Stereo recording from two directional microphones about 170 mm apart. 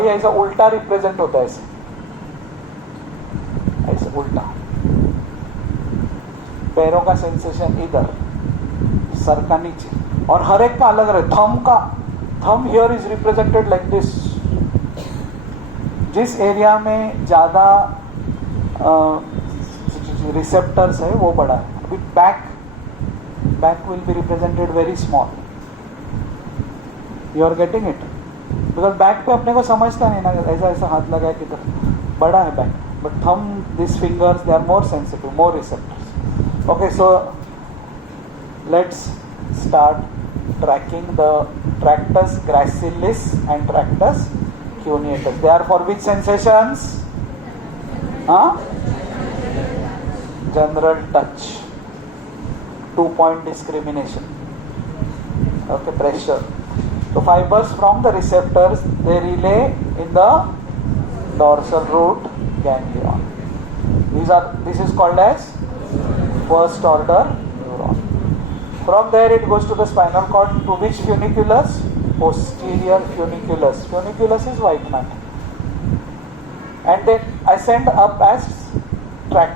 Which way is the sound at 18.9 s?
35° right (ahead or behind).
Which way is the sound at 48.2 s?
35° right (ahead or behind).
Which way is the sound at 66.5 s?
35° right (ahead or behind).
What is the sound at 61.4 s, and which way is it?
A man's voice, 35° right (ahead or behind).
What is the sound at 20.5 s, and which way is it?
Speech, 35° right (ahead or behind).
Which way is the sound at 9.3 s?
40° right (ahead or behind).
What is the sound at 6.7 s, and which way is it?
Speech, 35° right (ahead or behind).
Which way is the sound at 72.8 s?
35° right (ahead or behind).